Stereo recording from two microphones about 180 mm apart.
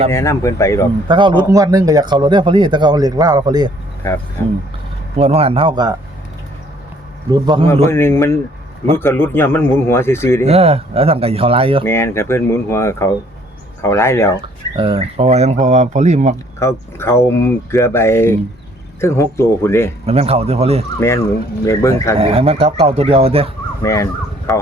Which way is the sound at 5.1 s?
35° right (ahead or behind).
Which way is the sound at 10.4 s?
35° right (ahead or behind).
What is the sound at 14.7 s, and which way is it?
Speech, 30° right (ahead or behind).